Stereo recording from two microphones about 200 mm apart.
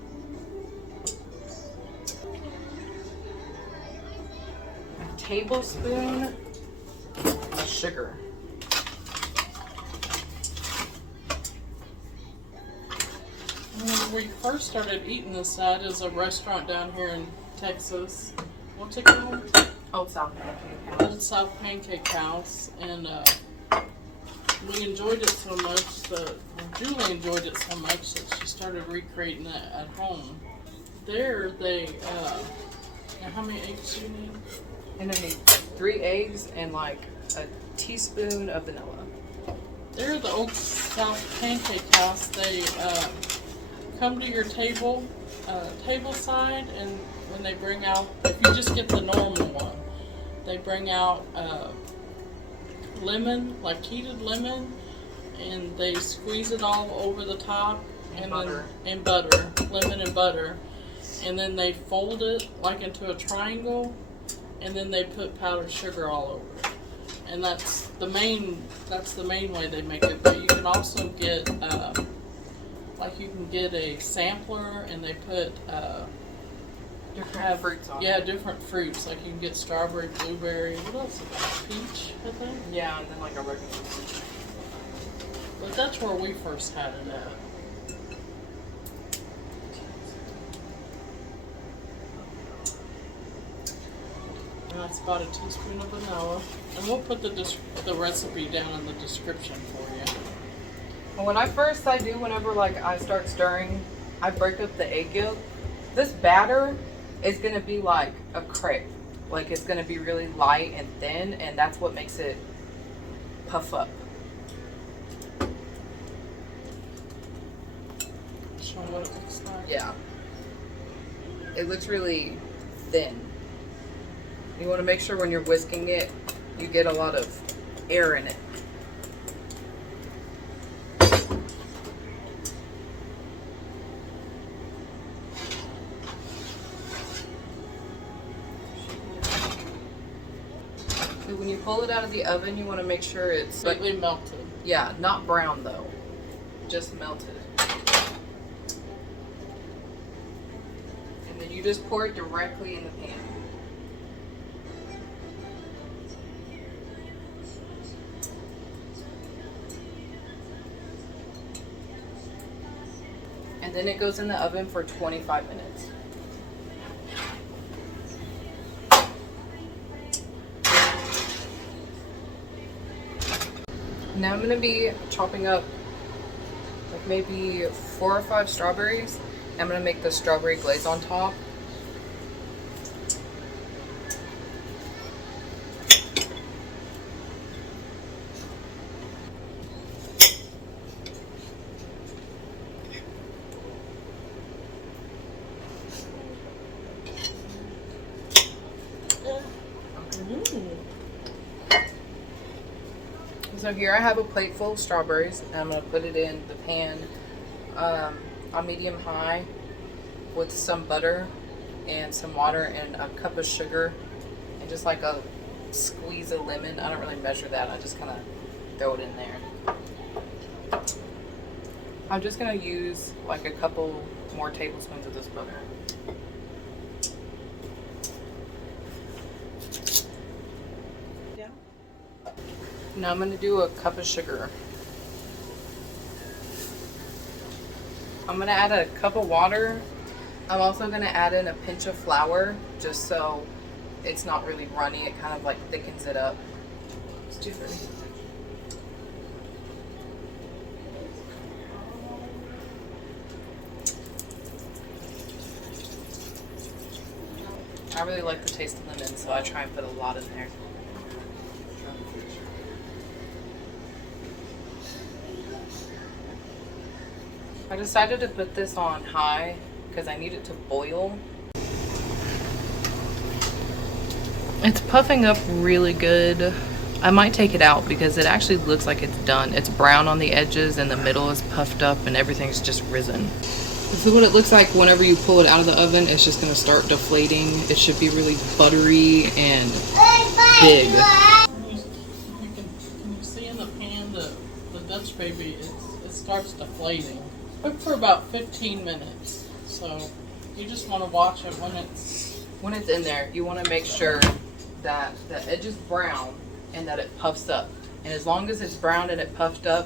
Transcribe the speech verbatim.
A tablespoon sugar. When we first started eating this at is a restaurant down here in Texas. What's it called? Old South Pancake House. Old South Pancake House, and uh, we enjoyed it so much that well, Julie enjoyed it so much that she started recreating it at home. There, they uh, now how many eggs do you need? And I need three eggs and like a teaspoon of vanilla. There, the Old South Pancake House, they uh, come to your table, uh, table side, and when they bring out, if you just get the normal one, they bring out uh, lemon, like heated lemon, and they squeeze it all over the top, and, and butter, then, and butter, lemon and butter, and then they fold it like into a triangle, and then they put powdered sugar all over it. And that's the main, that's the main way they make it. But you can also get, uh, like you can get a sampler, and they put uh, different have, fruits on yeah, it. Yeah, different fruits. Like you can get strawberry, blueberry. What else is that? Peach, I think. Yeah, and then like a regular. But that's where we first had it at. That's about a teaspoon of vanilla, and we'll put the the recipe down in the description for you. Well, when I first I do whenever like I start stirring, I break up the egg yolk. This batter is gonna be like a crepe, like it's gonna be really light and thin, and that's what makes it puff up. Show what it looks like. Yeah, it looks really thin. You want to make sure when you're whisking it, you get a lot of air in it. So when you pull it out of the oven, you want to make sure it's slightly melted. Yeah, not brown though, just melted. And then you just pour it directly in the pan. And then it goes in the oven for twenty-five minutes. Now I'm going to be chopping up like maybe four or five strawberries. I'm going to make the strawberry glaze on top. So here I have a plate full of strawberries, and I'm going to put it in the pan um, on medium high with some butter and some water and a cup of sugar and just like a squeeze of lemon. I don't really measure that, I just kind of throw it in there. I'm just going to use like a couple more tablespoons of this butter. Now I'm going to do a cup of sugar. I'm going to add a cup of water. I'm also going to add in a pinch of flour just so it's not really runny. It kind of like thickens it up. It's too pretty. I really like the taste of lemon, so I try and put a lot in there. I decided to put this on high because I need it to boil. It's puffing up really good. I might take it out because it actually looks like it's done. It's brown on the edges and the middle is puffed up and everything's just risen. This is what it looks like whenever you pull it out of the oven. It's just going to start deflating. It should be really buttery and big. You can see in the pan the, the Dutch baby, it's, it starts deflating. Cook for about fifteen minutes. So you just want to watch it when it's when it's in there. You want to make sure that the edge is brown and that it puffs up. And as long as it's brown and it puffed up,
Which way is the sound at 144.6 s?
20° left (ahead or behind).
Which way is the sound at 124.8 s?
15° left (ahead or behind).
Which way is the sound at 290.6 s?
35° right (ahead or behind).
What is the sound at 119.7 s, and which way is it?
Speech, 15° left (ahead or behind).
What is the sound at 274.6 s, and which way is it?
Speech, centre (ahead or behind).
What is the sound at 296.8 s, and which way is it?
Speech, 30° right (ahead or behind).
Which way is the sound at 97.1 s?
25° right (ahead or behind).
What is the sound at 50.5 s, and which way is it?
Speech, 25° right (ahead or behind).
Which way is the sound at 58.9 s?
25° right (ahead or behind).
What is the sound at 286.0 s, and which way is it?
Speech, 40° right (ahead or behind).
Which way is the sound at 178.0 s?
15° left (ahead or behind).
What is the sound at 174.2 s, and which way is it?
Speech, 15° left (ahead or behind).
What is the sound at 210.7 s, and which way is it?
Speech, 20° left (ahead or behind).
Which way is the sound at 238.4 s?
15° left (ahead or behind).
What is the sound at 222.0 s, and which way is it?
A woman's voice, 10° left (ahead or behind).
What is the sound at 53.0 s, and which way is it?
Speech, 25° right (ahead or behind).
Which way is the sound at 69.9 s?
Centre (ahead or behind).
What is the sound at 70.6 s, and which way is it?
Speech, 25° right (ahead or behind).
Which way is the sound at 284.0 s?
35° right (ahead or behind).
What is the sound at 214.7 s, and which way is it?
Speech, 20° left (ahead or behind).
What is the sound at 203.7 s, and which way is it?
A woman's voice, 15° left (ahead or behind).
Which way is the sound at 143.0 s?
20° left (ahead or behind).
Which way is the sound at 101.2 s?
5° left (ahead or behind).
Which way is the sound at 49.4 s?
5° right (ahead or behind).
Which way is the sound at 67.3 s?
25° right (ahead or behind).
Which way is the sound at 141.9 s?
20° left (ahead or behind).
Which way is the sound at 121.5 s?
15° left (ahead or behind).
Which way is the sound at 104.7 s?
10° left (ahead or behind).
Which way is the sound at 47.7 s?
25° right (ahead or behind).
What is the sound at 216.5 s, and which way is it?
Speech, 20° left (ahead or behind).